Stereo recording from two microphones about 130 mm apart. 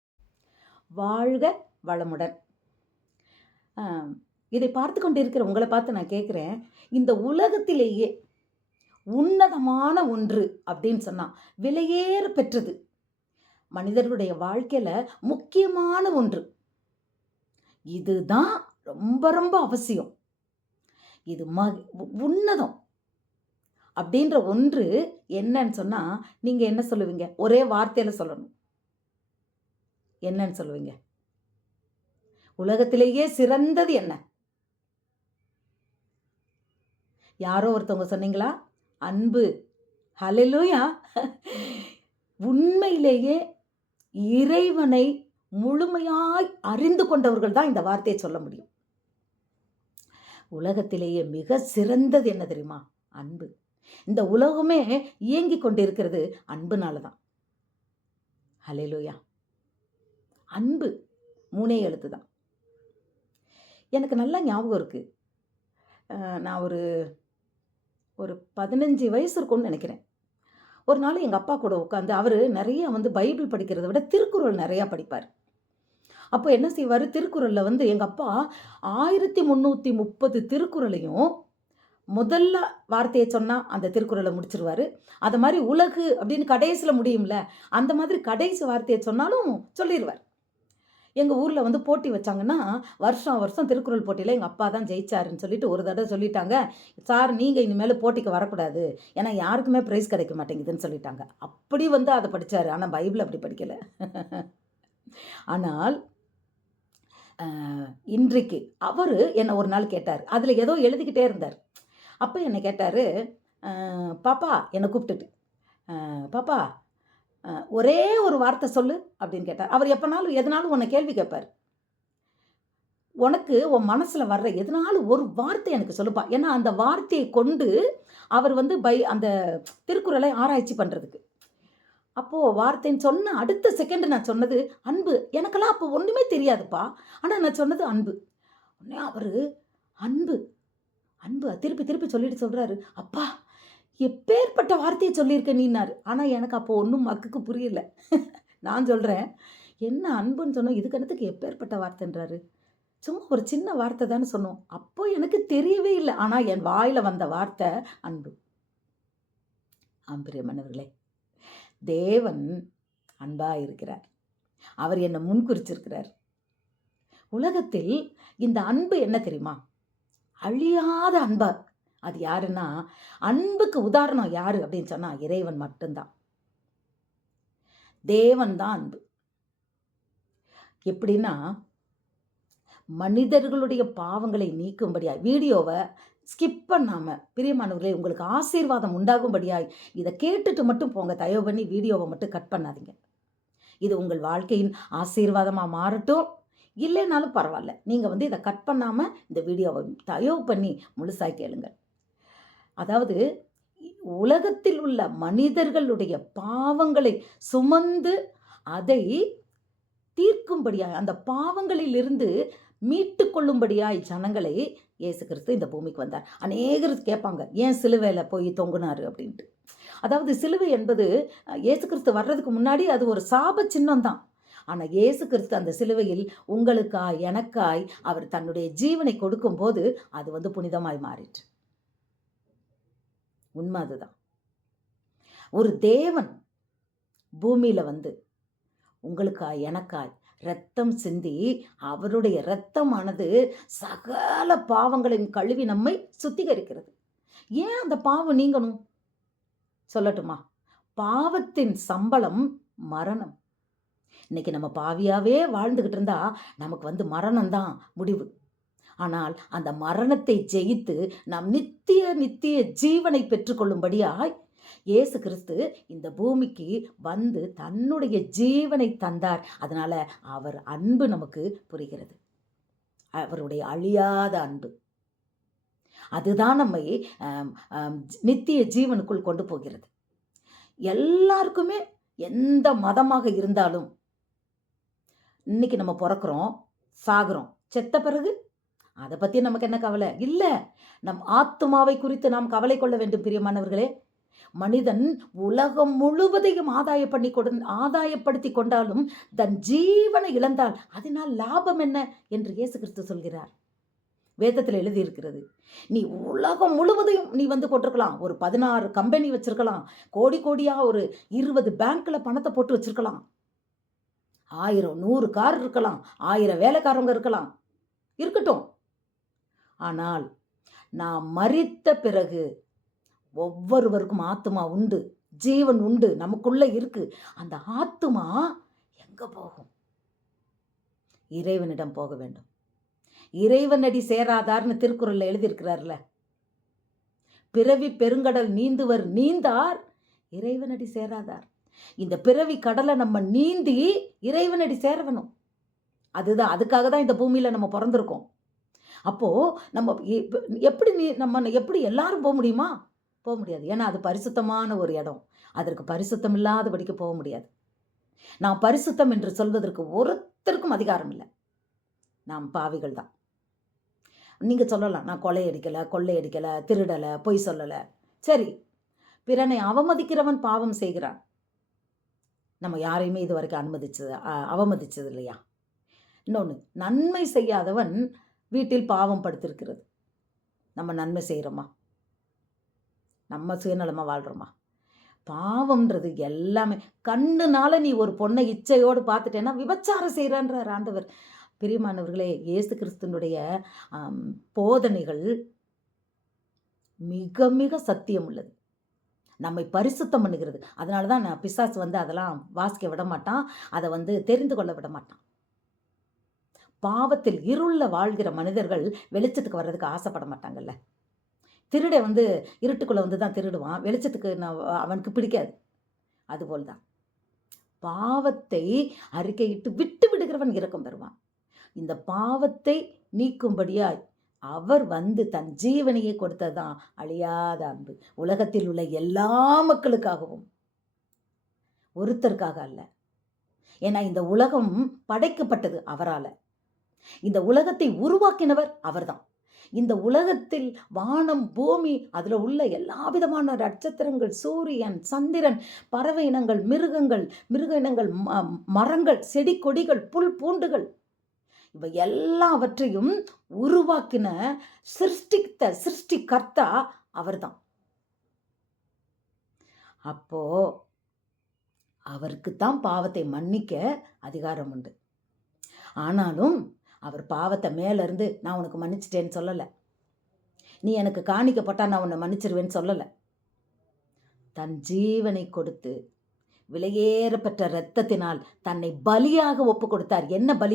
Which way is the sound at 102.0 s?
50° right (ahead or behind).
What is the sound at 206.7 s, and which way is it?
A woman's voice, 55° right (ahead or behind).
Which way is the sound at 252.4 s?
60° right (ahead or behind).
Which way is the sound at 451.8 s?
55° right (ahead or behind).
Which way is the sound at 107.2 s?
50° right (ahead or behind).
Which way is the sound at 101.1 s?
15° right (ahead or behind).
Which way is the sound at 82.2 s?
50° right (ahead or behind).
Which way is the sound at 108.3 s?
50° right (ahead or behind).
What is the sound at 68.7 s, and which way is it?
A woman's voice, 55° right (ahead or behind).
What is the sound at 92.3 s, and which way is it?
A woman's voice, 55° right (ahead or behind).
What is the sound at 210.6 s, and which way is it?
A woman's voice, 50° right (ahead or behind).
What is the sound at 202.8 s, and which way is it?
A woman's voice, 50° right (ahead or behind).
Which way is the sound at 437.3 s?
50° right (ahead or behind).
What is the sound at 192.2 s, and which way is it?
A woman's voice, 50° right (ahead or behind).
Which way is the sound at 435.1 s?
50° right (ahead or behind).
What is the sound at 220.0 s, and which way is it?
A woman's voice, 50° right (ahead or behind).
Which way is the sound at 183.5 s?
50° right (ahead or behind).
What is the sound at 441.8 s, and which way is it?
A woman's voice, 55° right (ahead or behind).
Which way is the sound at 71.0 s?
55° right (ahead or behind).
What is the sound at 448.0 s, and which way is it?
Speech, 20° right (ahead or behind).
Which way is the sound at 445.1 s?
55° right (ahead or behind).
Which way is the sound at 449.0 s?
50° right (ahead or behind).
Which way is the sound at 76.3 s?
50° right (ahead or behind).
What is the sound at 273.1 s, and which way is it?
A woman's voice, 50° right (ahead or behind).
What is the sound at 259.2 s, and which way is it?
A woman's voice, 50° right (ahead or behind).